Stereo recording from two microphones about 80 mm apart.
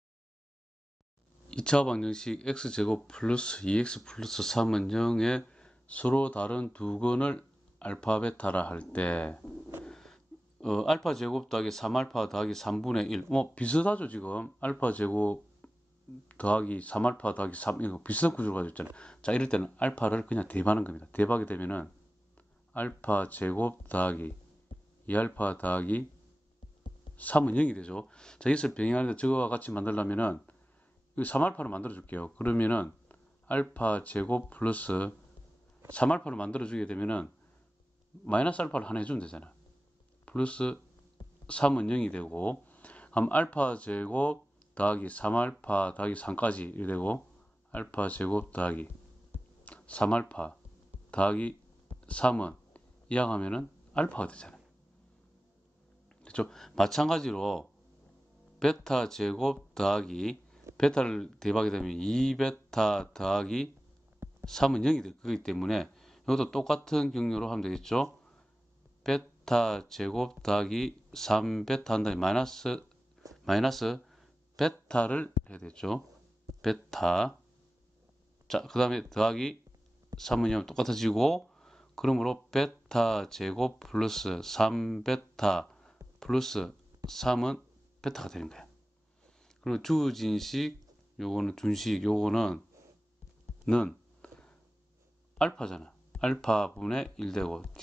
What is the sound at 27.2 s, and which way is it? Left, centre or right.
Speech, centre.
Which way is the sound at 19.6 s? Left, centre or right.
Centre.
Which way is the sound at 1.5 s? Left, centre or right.
Centre.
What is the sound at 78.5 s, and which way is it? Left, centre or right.
Speech, centre.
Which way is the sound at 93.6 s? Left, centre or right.
Centre.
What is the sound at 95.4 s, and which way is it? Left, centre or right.
Speech, centre.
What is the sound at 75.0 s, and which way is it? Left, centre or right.
Speech, centre.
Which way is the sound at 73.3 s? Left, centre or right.
Centre.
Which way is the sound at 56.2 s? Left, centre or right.
Centre.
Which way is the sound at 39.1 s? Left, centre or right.
Centre.